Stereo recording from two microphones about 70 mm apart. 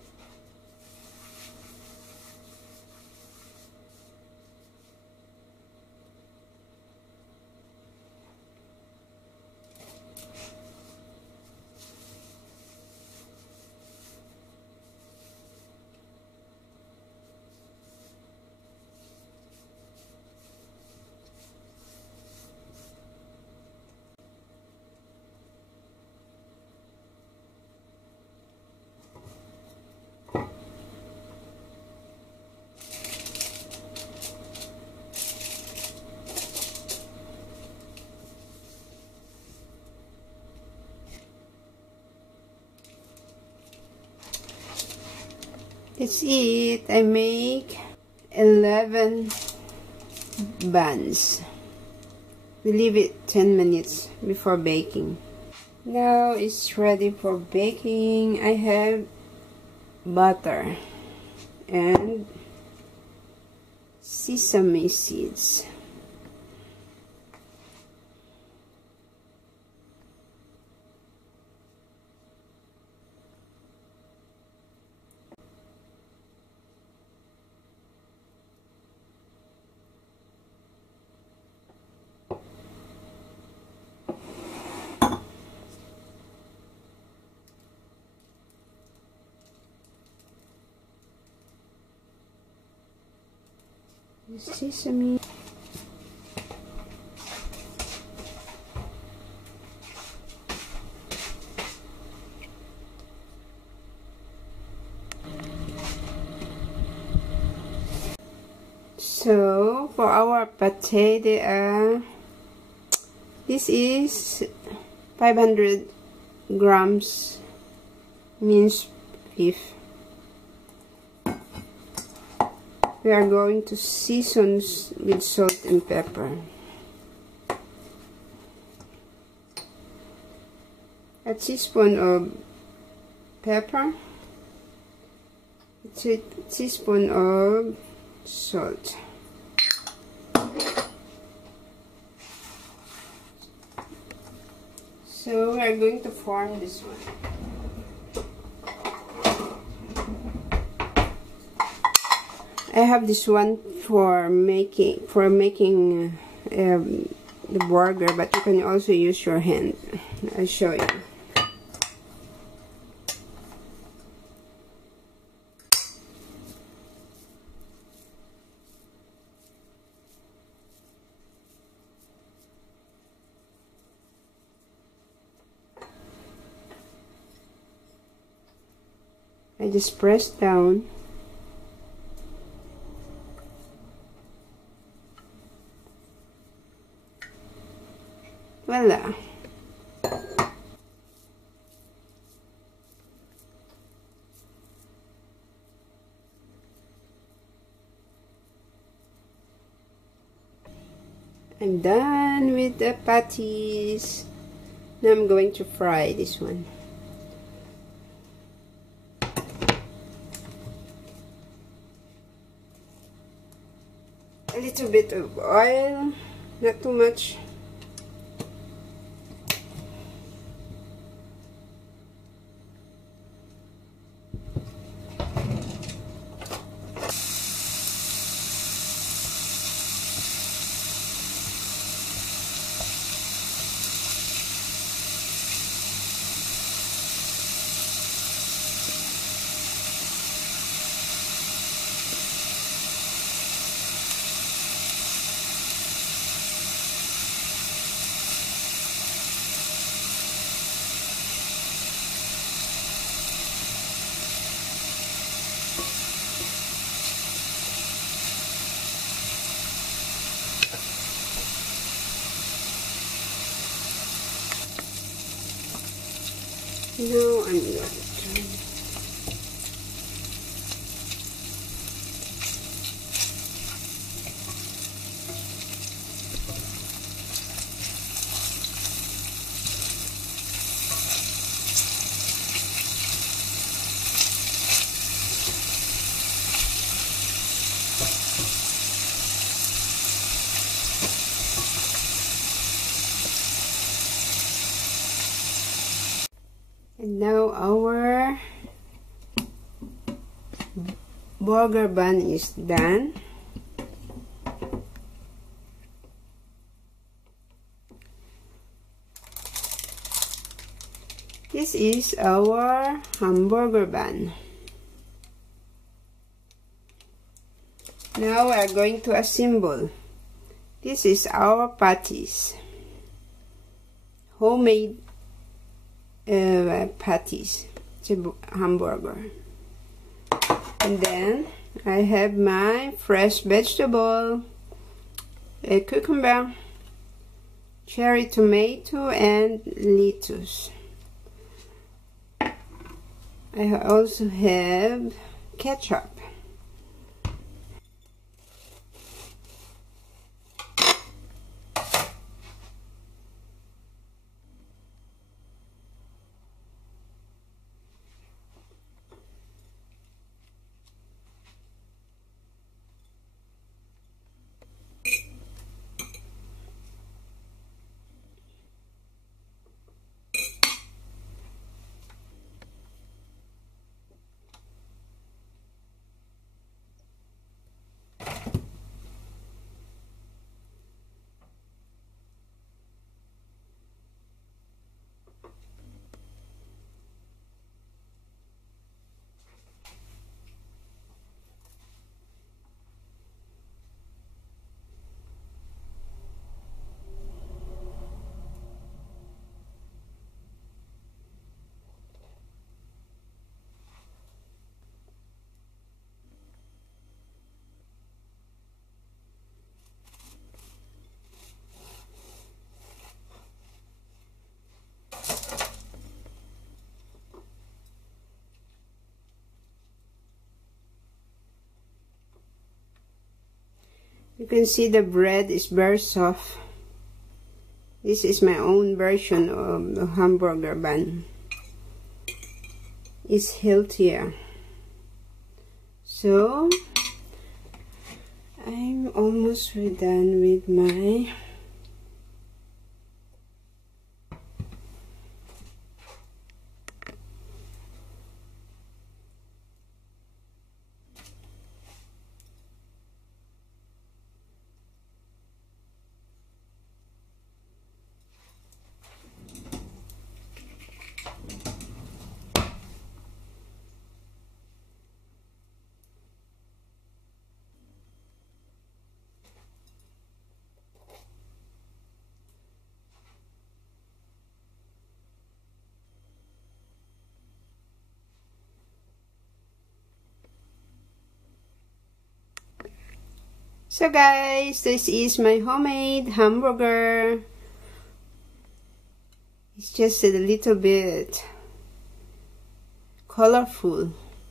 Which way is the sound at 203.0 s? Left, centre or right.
Centre.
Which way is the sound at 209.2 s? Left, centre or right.
Left.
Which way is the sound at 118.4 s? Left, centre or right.
Right.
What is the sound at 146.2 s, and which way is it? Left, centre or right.
Speech, centre.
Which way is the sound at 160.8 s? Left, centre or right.
Centre.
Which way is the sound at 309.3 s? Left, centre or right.
Centre.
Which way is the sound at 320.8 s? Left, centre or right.
Right.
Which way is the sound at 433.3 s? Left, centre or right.
Right.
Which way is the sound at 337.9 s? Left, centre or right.
Right.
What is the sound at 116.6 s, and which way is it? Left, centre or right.
Speech, right.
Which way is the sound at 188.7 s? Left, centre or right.
Right.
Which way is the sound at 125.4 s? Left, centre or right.
Right.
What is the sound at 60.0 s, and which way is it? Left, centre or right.
Speech, right.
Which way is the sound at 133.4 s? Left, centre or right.
Right.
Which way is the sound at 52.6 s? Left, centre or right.
Right.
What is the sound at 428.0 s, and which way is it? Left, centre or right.
Speech, right.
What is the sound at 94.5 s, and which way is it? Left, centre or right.
Speech, right.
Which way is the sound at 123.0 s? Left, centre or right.
Right.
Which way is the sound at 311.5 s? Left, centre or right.
Right.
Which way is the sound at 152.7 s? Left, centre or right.
Right.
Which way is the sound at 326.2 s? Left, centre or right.
Right.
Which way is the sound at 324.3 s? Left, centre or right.
Right.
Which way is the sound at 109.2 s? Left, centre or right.
Right.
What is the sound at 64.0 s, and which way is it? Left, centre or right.
Speech, right.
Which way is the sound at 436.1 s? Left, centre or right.
Right.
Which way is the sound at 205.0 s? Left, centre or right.
Right.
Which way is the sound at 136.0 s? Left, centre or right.
Right.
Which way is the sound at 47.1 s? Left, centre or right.
Right.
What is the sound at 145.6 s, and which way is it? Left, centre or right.
Speech, right.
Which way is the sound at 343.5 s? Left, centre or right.
Right.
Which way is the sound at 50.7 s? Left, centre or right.
Right.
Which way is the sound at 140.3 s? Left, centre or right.
Centre.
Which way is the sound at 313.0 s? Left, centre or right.
Centre.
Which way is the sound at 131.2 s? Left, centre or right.
Right.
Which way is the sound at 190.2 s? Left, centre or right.
Centre.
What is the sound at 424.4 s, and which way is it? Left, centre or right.
Speech, right.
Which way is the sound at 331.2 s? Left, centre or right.
Right.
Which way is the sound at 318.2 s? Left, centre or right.
Right.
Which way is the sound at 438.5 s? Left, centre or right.
Right.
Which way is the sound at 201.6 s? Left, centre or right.
Right.